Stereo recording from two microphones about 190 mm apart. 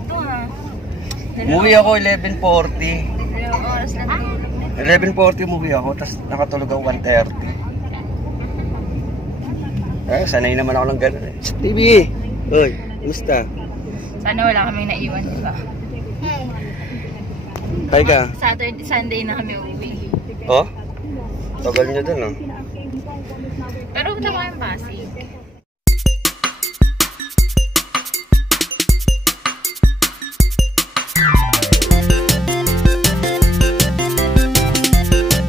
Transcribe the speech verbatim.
Ito ah. Umuwi ako eleven forty. Oras na tulog. eleven forty umuwi ako, tapos nakatulog ako one thirty. Eh, sanay naman ako lang gano'n eh. T V! Uy, kumusta? Sana wala kaming naiwan, di ba? Ay ka? Saturday, Sunday na kami uwi. Oh? Tagal nyo dun oh. Pero punta ko yung Pasig.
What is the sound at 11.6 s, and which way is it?
Speech, 30° left (ahead or behind).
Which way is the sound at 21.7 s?
Centre (ahead or behind).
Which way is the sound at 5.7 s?
15° right (ahead or behind).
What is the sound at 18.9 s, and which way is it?
A woman's voice, 45° right (ahead or behind).